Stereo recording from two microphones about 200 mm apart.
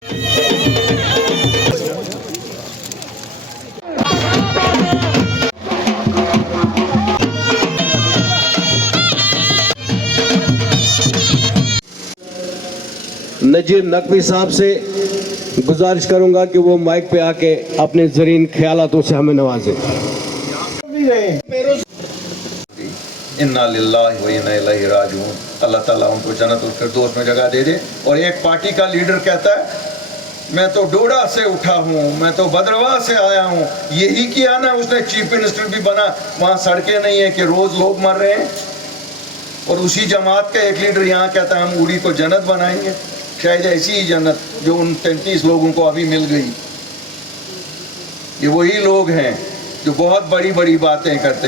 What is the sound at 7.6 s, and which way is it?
Music, 10° right (ahead or behind).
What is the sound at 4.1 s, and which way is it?
Music, centre (ahead or behind).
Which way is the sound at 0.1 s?
35° right (ahead or behind).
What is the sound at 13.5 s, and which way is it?
A man's voice, 15° right (ahead or behind).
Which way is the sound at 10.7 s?
25° right (ahead or behind).